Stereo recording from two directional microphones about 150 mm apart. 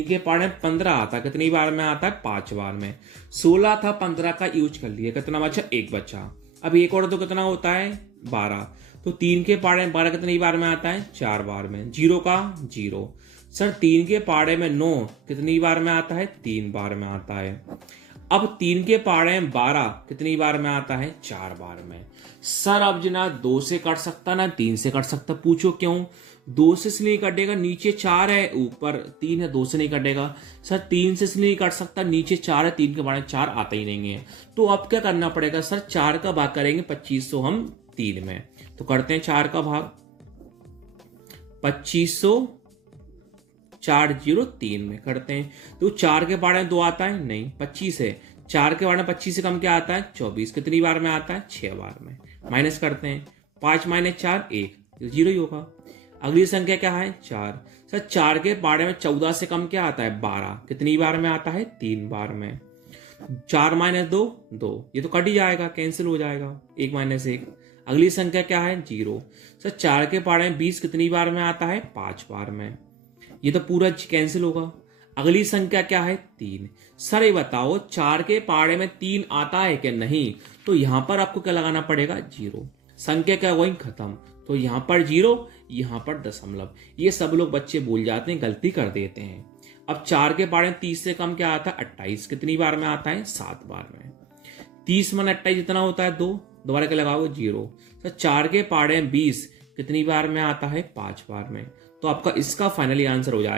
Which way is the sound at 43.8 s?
45° right (ahead or behind).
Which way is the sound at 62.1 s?
45° right (ahead or behind).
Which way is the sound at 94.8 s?
45° right (ahead or behind).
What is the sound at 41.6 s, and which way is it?
Speech, 45° right (ahead or behind).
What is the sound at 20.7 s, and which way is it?
Speech, 45° right (ahead or behind).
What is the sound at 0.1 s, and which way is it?
Speech, 45° right (ahead or behind).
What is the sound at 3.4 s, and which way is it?
Speech, 60° right (ahead or behind).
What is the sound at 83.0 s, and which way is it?
Speech, 40° right (ahead or behind).